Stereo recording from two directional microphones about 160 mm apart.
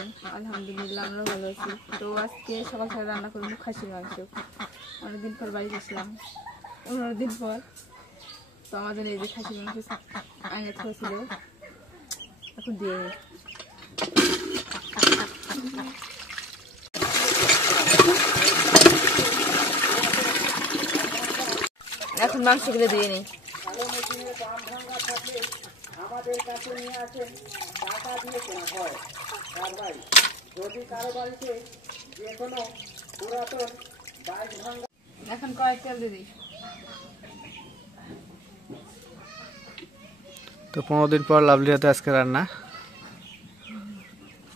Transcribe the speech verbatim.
আলহামদুলিল্লাহ আমরা ভালো আছি। তো আজকে সকাল সকাল রান্না করবো খাসির মাংস। অনেকদিন পর বাড়ি গেছিলাম, পনেরো দিন পর। তো আমাদের এই যে খাসির মাংস আগে ছিল, এখন দিয়ে এখন মাংসগুলো দিয়ে নিই। আমাদের কাছে নিয়ে আসেন, টাকা দিয়ে কেনা হয়। আর ভাই যদি কারো বাড়িতে যে কোনো পুরাতন বাইক ভাঙা, এখন কয়েক তেল দিয়ে দিই। তো পনেরো দিন পর লাভলি হাতে আজকে রান্না।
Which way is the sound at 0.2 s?
25° left (ahead or behind).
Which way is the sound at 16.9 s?
20° left (ahead or behind).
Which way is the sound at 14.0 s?
5° right (ahead or behind).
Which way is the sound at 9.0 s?
20° left (ahead or behind).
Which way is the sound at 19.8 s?
15° left (ahead or behind).